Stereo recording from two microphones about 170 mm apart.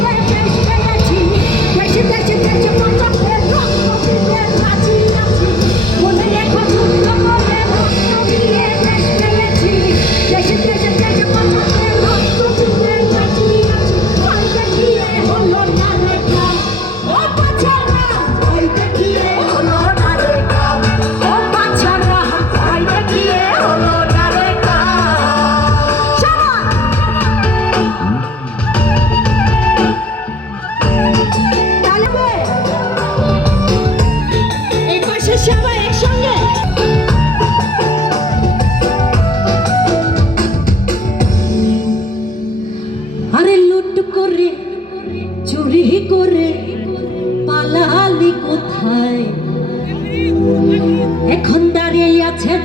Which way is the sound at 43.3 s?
25° left (ahead or behind).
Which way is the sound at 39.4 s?
25° left (ahead or behind).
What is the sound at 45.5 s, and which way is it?
Music, 25° left (ahead or behind).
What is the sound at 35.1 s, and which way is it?
Music, 50° right (ahead or behind).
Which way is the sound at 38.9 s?
45° left (ahead or behind).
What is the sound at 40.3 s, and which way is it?
Music, 55° left (ahead or behind).